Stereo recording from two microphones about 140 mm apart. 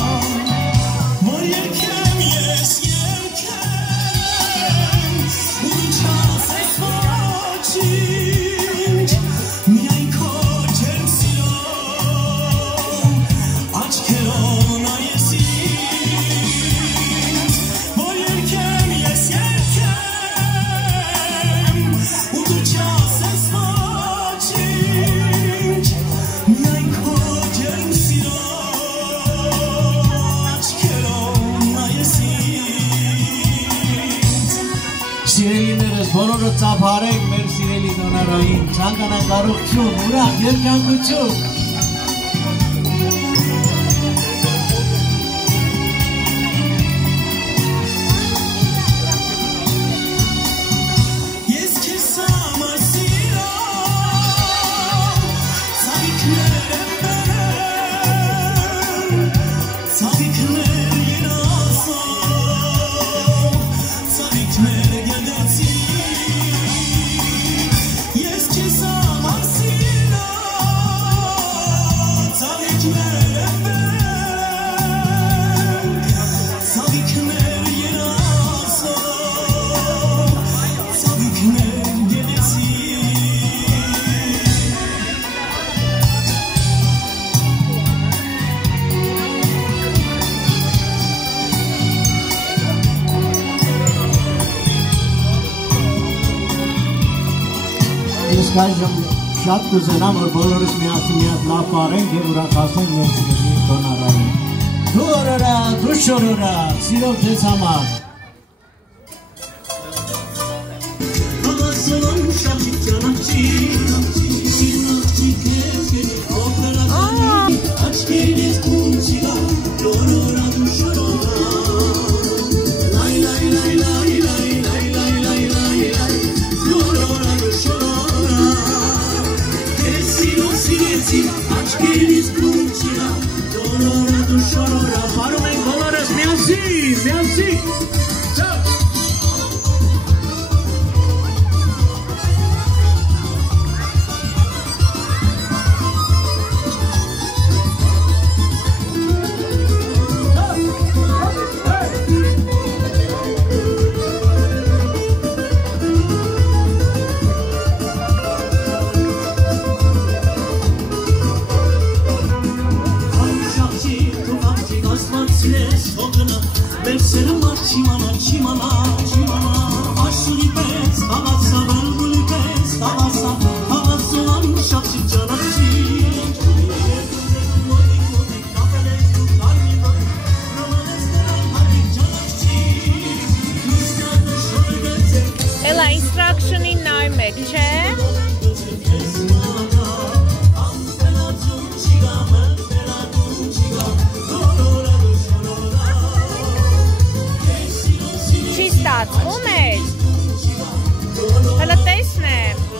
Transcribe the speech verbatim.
Սիրելիներս բոլորը ծափարենք մեր սիրելի տոնարային, ցանկանանք առողջություն, ուրախ երկանկություն։ Այժմ շատ կուզենամ, որ բոլորս միասին միատ լավ պարենք և ուրախացնենք մեր սիրելի տոնարային։ Դու օրորա, դու շորորա, սիրով ձեզ համար։ Չի ստացվում է։ Հələ տեսնեմ։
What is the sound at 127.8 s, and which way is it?
Music, centre (ahead or behind).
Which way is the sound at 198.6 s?
25° left (ahead or behind).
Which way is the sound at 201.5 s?
20° left (ahead or behind).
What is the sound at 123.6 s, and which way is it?
Music, 5° left (ahead or behind).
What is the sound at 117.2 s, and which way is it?
Music, 15° left (ahead or behind).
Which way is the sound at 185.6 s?
30° left (ahead or behind).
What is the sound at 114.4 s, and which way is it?
Music, 40° left (ahead or behind).